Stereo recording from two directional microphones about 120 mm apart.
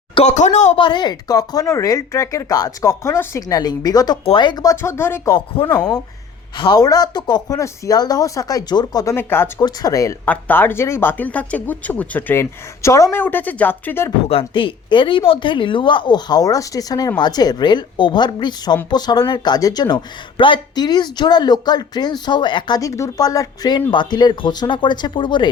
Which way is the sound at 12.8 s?
25° left (ahead or behind).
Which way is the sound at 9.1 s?
20° left (ahead or behind).